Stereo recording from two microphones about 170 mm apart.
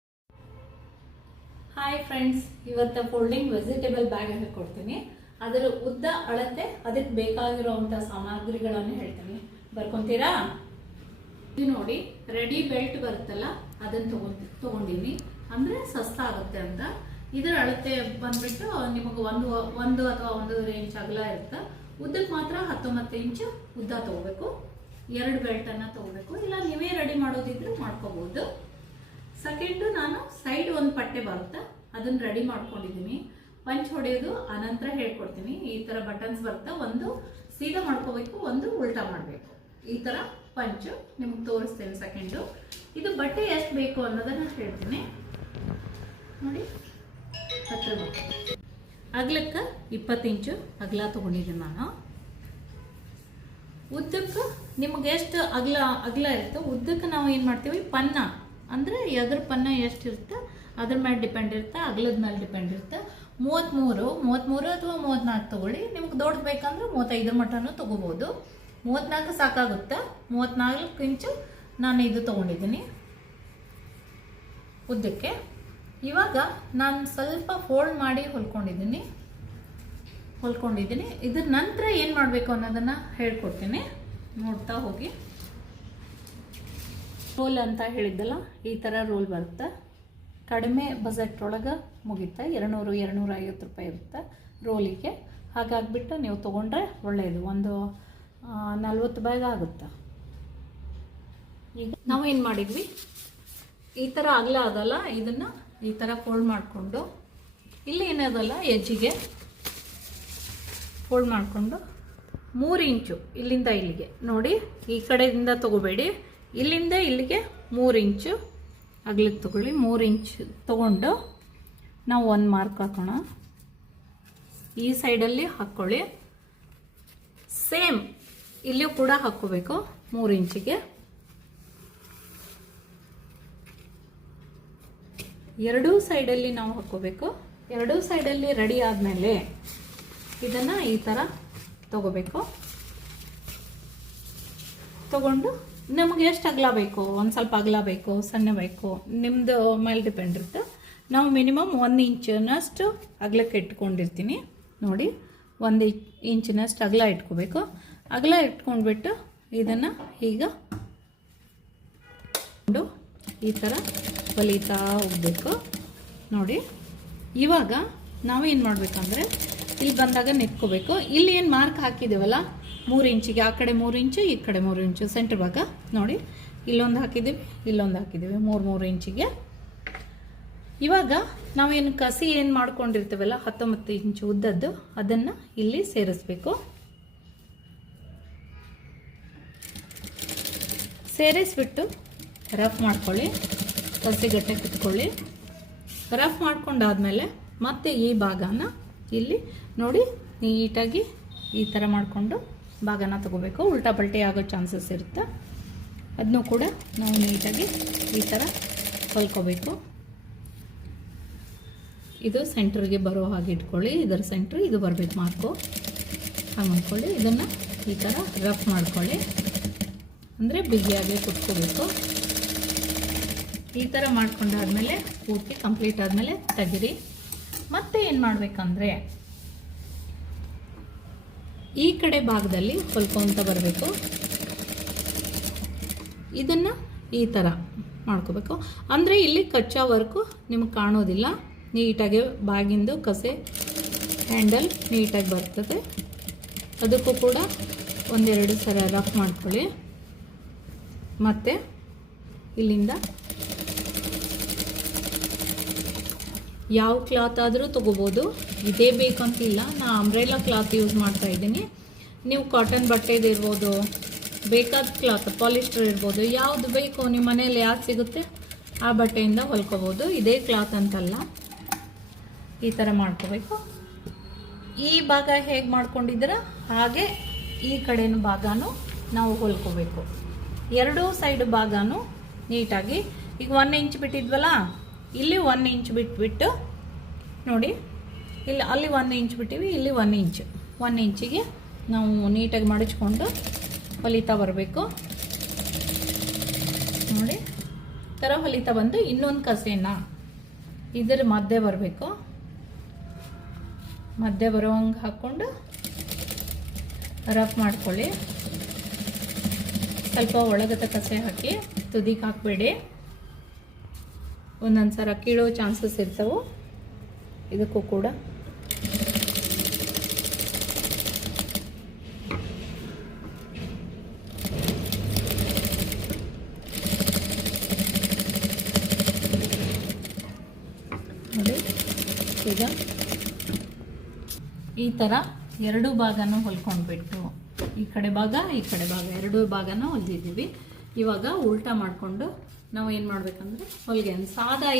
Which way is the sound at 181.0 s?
35° left (ahead or behind).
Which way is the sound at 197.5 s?
15° left (ahead or behind).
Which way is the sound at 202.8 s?
25° left (ahead or behind).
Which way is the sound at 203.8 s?
35° left (ahead or behind).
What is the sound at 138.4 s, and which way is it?
A woman's voice, centre (ahead or behind).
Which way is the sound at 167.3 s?
45° left (ahead or behind).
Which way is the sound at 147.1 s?
35° left (ahead or behind).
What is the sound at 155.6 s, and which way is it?
A woman's voice, 20° left (ahead or behind).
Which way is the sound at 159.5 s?
35° left (ahead or behind).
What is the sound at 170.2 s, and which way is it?
A woman's voice, 50° left (ahead or behind).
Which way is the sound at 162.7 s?
Centre (ahead or behind).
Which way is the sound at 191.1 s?
45° left (ahead or behind).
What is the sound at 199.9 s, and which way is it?
A woman's voice, 20° left (ahead or behind).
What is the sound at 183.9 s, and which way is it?
A woman's voice, 30° left (ahead or behind).